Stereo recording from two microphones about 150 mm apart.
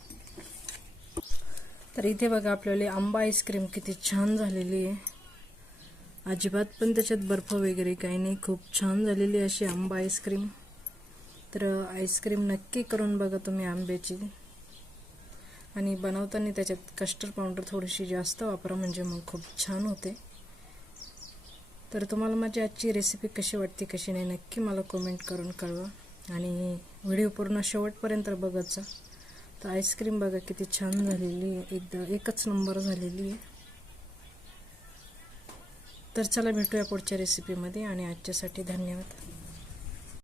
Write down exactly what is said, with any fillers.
तर इथे बघा आपल्याला आंबा आईस्क्रीम किती छान झालेली आहे, अजिबात पण त्याच्यात बर्फ वगैरे काही नाही, खूप छान झालेली अशी आंबा आईस्क्रीम। तर आईस्क्रीम नक्की करून बघा तुम्ही आंब्याची, आणि बनवताना त्याच्यात कस्टर्ड पावडर थोडीशी जास्त वापरा, म्हणजे मग खूप छान होते। तर तुम्हाला माझी आजची रेसिपी कशी वाटते कशी नाही नक्की मला कमेंट करून कळवा, आणि व्हिडिओ पूर्ण शेवटपर्यंत बघत जा। तर आईस्क्रीम बघा किती छान झालेली आहे, एकदा एकच नंबर झालेली आहे। तर चला भेटूया पुढच्या रेसिपीमध्ये, आणि आजच्यासाठी धन्यवाद।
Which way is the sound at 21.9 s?
Centre (ahead or behind).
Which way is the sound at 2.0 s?
10° left (ahead or behind).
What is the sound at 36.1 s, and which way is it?
Speech, centre (ahead or behind).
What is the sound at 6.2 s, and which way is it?
Speech, 5° right (ahead or behind).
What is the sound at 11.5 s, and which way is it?
Speech, 15° right (ahead or behind).